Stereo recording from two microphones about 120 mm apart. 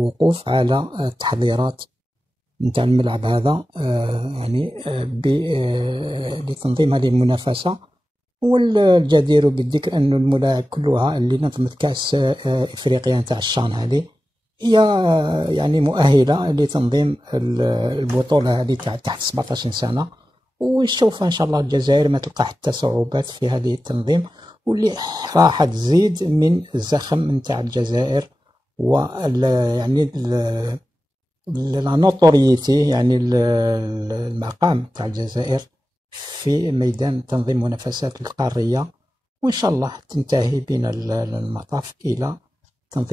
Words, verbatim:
الوقوف على التحضيرات نتاع الملعب هذا يعني لتنظيم هذه المنافسة. والجدير بالذكر أن الملاعب كلها اللي نظمت كأس إفريقيا نتاع الشان هذه هي يعني مؤهلة لتنظيم البطولة هذه تاع تحت سبعطاش سنة، ونشوف إن شاء الله الجزائر ما تلقى حتى صعوبات في هذه التنظيم، واللي راح تزيد من الزخم نتاع الجزائر و يعني لا نوتوريتي يعني المقام تاع الجزائر في ميدان تنظيم منافسات القارية، وإن شاء الله تنتهي بنا المطاف إلى تنظيم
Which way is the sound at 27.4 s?
35° right (ahead or behind).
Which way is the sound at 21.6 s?
35° right (ahead or behind).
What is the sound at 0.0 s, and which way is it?
Speech, 45° right (ahead or behind).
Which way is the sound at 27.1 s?
50° right (ahead or behind).